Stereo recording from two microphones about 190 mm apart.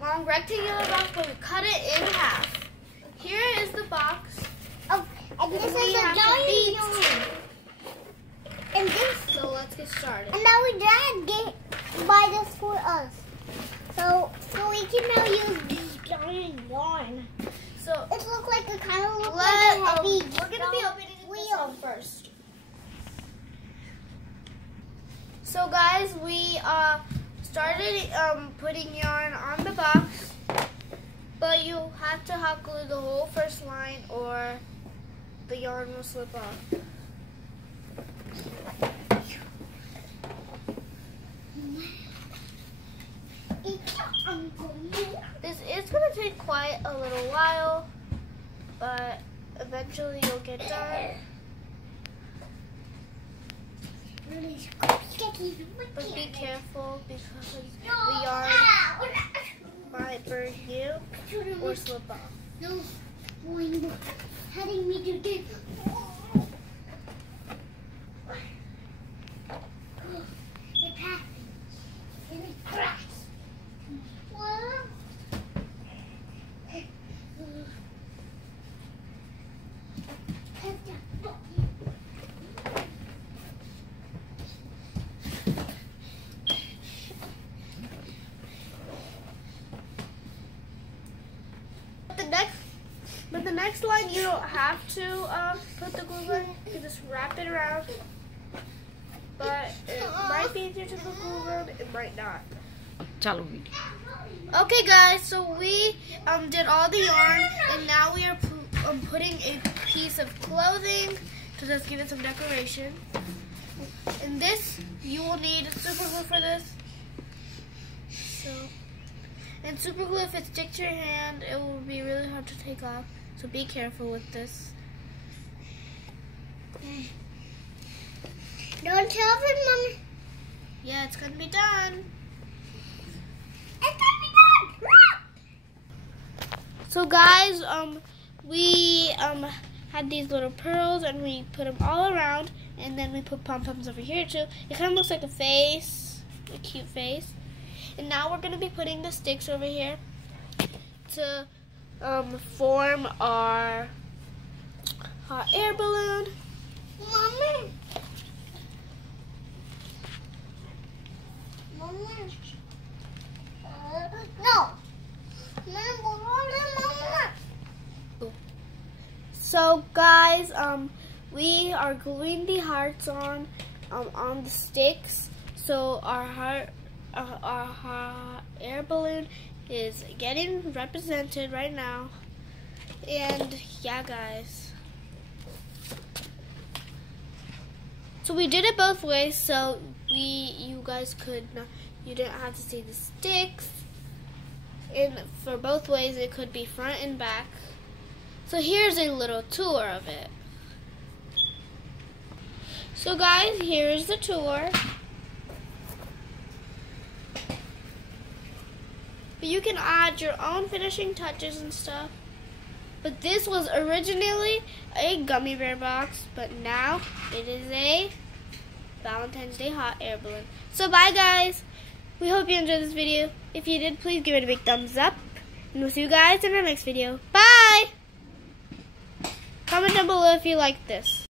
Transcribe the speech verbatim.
long rectangular box, but we cut it in half. Here is the box. Oh, and this is a giant. And this. So let's get started. And now we dad get buy this for us. So, so we can now use this giant yarn. So it looks like a kind of look like a heavy. Um, we're gonna be opening this one first. So guys, we uh started um putting yarn on the box, but you have to hot glue the whole first line, or the yarn will slip off. This is going to take quite a little while, but eventually you'll get done. But be careful because the yarn might burn you or slip off. No, heading me to get. It happened. It crashed. The next, but the next line you don't have to uh, put the glue gun. You can just wrap it around. But it might be easier to the glue gun. It might not. Okay guys, so we um, did all the yarn, and now we are um, putting a piece of clothing to just give it some decoration. And this, you will need super glue for this. So, and super glue, if it sticks to your hand, it will be really hard to take off. So be careful with this. Don't tell them, Mommy. Yeah, it's gonna be done. So guys, um, we um had these little pearls, and we put them all around, and then we put pom-poms over here too. It kind of looks like a face, a cute face. And now we're gonna be putting the sticks over here to um form our hot air balloon. Mommy. Mommy. Uh, no. So guys, um, we are gluing the hearts on, um, on the sticks. So our heart, uh, our hot air balloon is getting represented right now. And yeah, guys. So we did it both ways, so we, you guys could, not, you didn't have to see the sticks. And for both ways, it could be front and back. So here's a little tour of it. So guys, here's the tour. But you can add your own finishing touches and stuff. But this was originally a gummy bear box, but now it is a Valentine's Day hot air balloon. So bye guys. We hope you enjoyed this video. If you did, please give it a big thumbs up. And we'll see you guys in our next video. Bye! Comment down below if you like this.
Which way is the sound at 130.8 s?
85° right.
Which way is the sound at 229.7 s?
5° right (ahead or behind).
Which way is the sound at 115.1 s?
60° right (ahead or behind).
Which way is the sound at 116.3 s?
60° right (ahead or behind).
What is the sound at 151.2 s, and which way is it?
A woman's voice, 5° right (ahead or behind).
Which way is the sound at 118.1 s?
45° right (ahead or behind).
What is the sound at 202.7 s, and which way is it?
A woman's voice, 5° right (ahead or behind).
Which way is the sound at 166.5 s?
20° left (ahead or behind).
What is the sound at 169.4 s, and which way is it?
Child singing, 15° right (ahead or behind).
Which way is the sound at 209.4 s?
Centre (ahead or behind).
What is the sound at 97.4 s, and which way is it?
A child's voice, 5° left (ahead or behind).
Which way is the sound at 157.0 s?
30° left (ahead or behind).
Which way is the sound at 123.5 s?
65° right (ahead or behind).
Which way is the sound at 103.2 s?
10° right (ahead or behind).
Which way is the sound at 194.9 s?
5° right (ahead or behind).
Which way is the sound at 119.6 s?
70° right (ahead or behind).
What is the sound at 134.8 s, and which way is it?
Dog, 50° right (ahead or behind).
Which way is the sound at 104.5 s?
65° right (ahead or behind).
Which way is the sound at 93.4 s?
10° left (ahead or behind).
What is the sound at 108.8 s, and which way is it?
A child's voice, 75° right (ahead or behind).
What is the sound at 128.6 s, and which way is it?
A child's voice, 50° right (ahead or behind).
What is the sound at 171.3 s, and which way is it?
A child's voice, 10° right (ahead or behind).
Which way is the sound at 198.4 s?
Centre (ahead or behind).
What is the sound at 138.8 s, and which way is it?
A child's voice, centre (ahead or behind).